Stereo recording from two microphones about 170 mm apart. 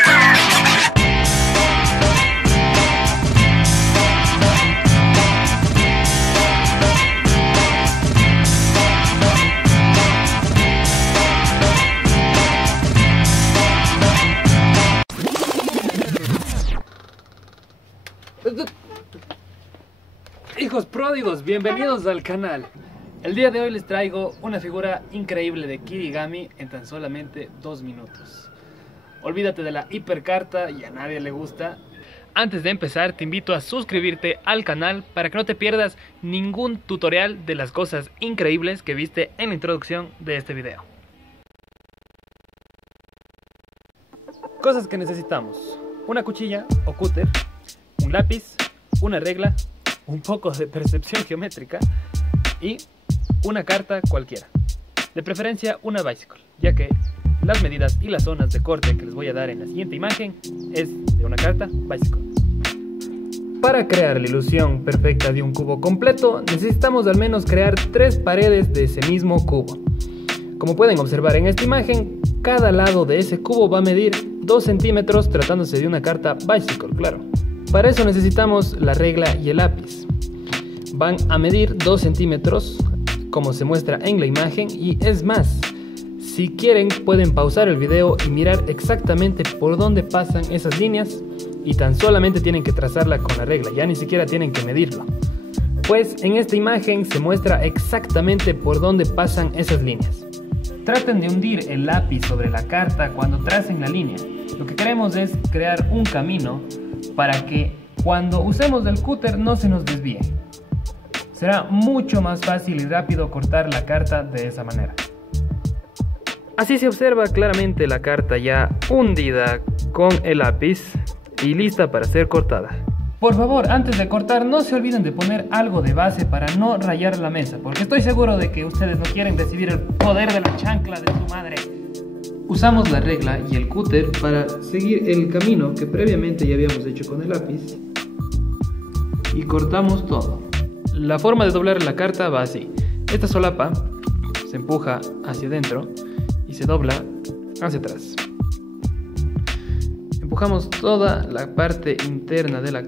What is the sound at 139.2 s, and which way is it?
Speech, centre (ahead or behind).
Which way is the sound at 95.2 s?
Centre (ahead or behind).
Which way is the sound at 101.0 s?
20° left (ahead or behind).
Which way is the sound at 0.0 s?
Centre (ahead or behind).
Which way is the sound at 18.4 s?
Centre (ahead or behind).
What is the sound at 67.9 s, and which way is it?
Speech, 20° left (ahead or behind).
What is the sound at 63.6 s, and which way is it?
Speech, 20° left (ahead or behind).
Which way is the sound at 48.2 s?
Centre (ahead or behind).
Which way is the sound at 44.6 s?
15° right (ahead or behind).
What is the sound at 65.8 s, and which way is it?
Speech, 20° left (ahead or behind).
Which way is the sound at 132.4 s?
Centre (ahead or behind).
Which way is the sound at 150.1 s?
Centre (ahead or behind).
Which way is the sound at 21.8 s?
Centre (ahead or behind).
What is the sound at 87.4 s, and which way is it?
Speech, 25° left (ahead or behind).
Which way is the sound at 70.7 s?
20° left (ahead or behind).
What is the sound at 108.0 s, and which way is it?
Music, centre (ahead or behind).